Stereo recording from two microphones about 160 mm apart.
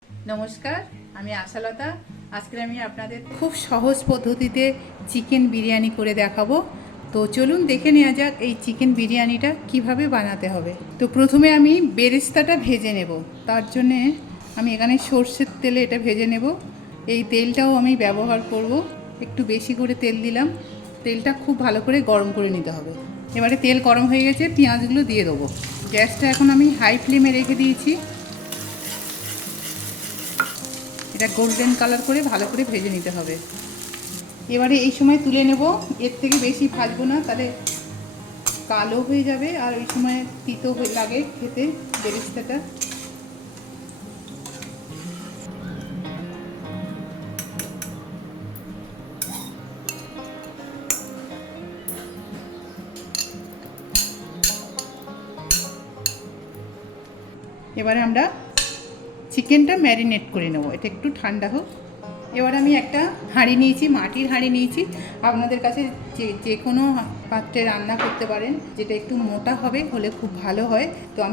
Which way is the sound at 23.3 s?
60° left (ahead or behind).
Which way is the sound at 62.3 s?
90° left.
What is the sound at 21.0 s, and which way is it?
A woman's voice, 80° left.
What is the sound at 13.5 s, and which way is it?
A woman's voice, 70° left (ahead or behind).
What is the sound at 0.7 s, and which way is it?
A woman's voice, 5° left (ahead or behind).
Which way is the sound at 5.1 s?
80° left.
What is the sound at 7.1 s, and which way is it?
A woman's voice, 85° left.